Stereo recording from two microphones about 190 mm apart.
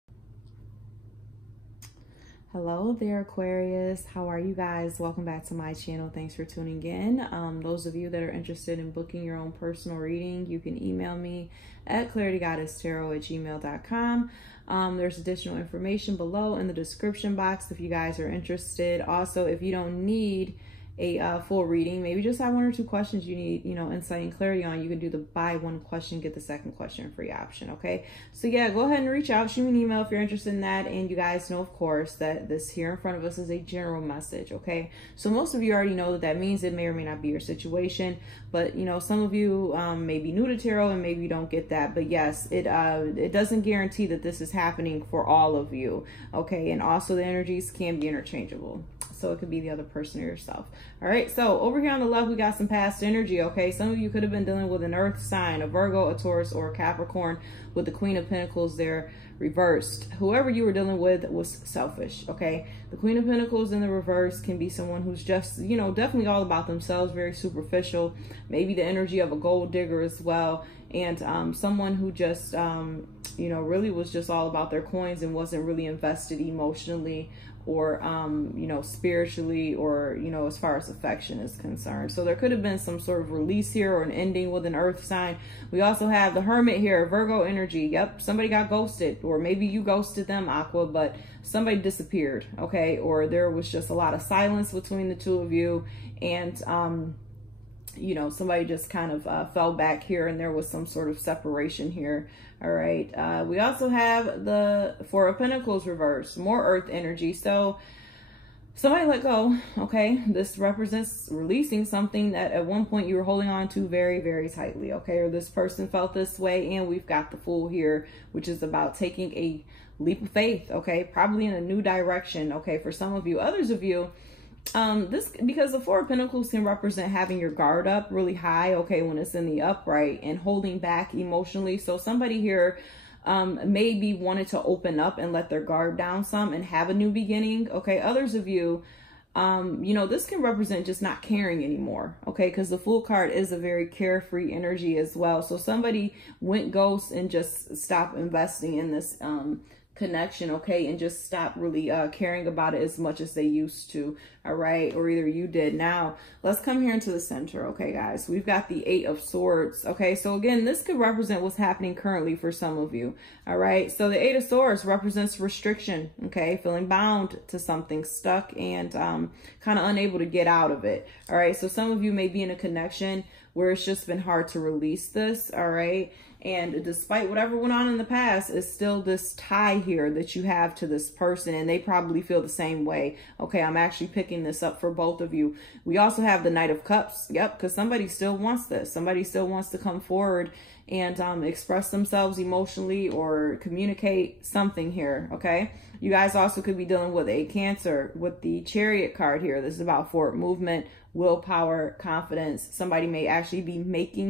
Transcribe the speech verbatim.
Hello there, Aquarius. How are you guys? Welcome back to my channel. Thanks for tuning in. Um, those of you that are interested in booking your own personal reading, you can email me at clarity goddess tarot at gmail dot com. Um, there's additional information below in the description box if you guys are interested. Also, if you don't need a uh, full reading, maybe just have one or two questions you need, you know, insight and clarity on, you can do the buy one question, get the second question free option. Okay. So yeah, go ahead and reach out, shoot me an email if you're interested in that. And you guys know, of course, that this here in front of us is a general message. Okay. So most of you already know that that means it may or may not be your situation, but you know, some of you um, may be new to tarot and maybe you don't get that, but yes, it, uh, it doesn't guarantee that this is happening for all of you. Okay. And also the energies can be interchangeable. So it could be the other person or yourself. All right. So over here on the left, we got some past energy. Okay. Some of you could have been dealing with an earth sign, a Virgo, a Taurus, or a Capricorn with the Queen of Pentacles there reversed. Whoever you were dealing with was selfish. Okay. The Queen of Pentacles in the reverse can be someone who's just, you know, definitely all about themselves, very superficial, maybe the energy of a gold digger as well. And um, someone who just, um, you know, really was just all about their coins and wasn't really invested emotionally or, um, you know, spiritually, or, you know, as far as affection is concerned. So there could have been some sort of release here or an ending with an earth sign. We also have the Hermit here, Virgo energy. Yep. Somebody got ghosted, or maybe you ghosted them, Aqua, but somebody disappeared. Okay. Or there was just a lot of silence between the two of you. And, um, you know, somebody just kind of uh, fell back here and there was some sort of separation here. All right. Uh, we also have the Four of Pentacles reversed, more earth energy. So somebody let go. Okay. This represents releasing something that at one point you were holding on to very, very tightly. Okay. Or this person felt this way. And we've got the Fool here, which is about taking a leap of faith. Okay. Probably in a new direction. Okay. For some of you, others of you, um this, because the Four of Pentacles can represent having your guard up really high, okay, when it's in the upright, and holding back emotionally. So somebody here um maybe wanted to open up and let their guard down some and have a new beginning. Okay, others of you, um you know, this can represent just not caring anymore. Okay, because the Fool card is a very carefree energy as well. So somebody went ghost and just stopped investing in this um connection, okay, and just stop really uh caring about it as much as they used to. All right, or either you did. Now let's come here into the center. Okay, guys, we've got the Eight of Swords. Okay, so again, this could represent what's happening currently for some of you. All right, so the Eight of Swords represents restriction. Okay, feeling bound to something, stuck, and um kind of unable to get out of it. All right, so some of you may be in a connection where it's just been hard to release this. All right, and despite whatever went on in the past, it's still this tie here that you have to this person, and they probably feel the same way. Okay, I'm actually picking this up for both of you. We also have the Knight of Cups. Yep, because somebody still wants this. Somebody still wants to come forward and um, express themselves emotionally or communicate something here. Okay, you guys also could be dealing with a Cancer with the Chariot card here. This is about forward movement, willpower, confidence. Somebody may actually be making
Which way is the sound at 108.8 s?
55° left (ahead or behind).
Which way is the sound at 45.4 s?
50° left (ahead or behind).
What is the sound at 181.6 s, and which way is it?
Speech, 55° left (ahead or behind).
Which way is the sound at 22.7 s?
55° left (ahead or behind).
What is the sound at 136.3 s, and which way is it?
A woman's voice, 55° left (ahead or behind).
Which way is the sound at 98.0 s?
55° left (ahead or behind).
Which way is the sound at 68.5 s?
55° left (ahead or behind).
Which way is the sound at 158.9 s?
60° left (ahead or behind).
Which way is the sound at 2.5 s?
50° left (ahead or behind).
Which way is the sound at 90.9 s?
55° left (ahead or behind).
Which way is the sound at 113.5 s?
55° left (ahead or behind).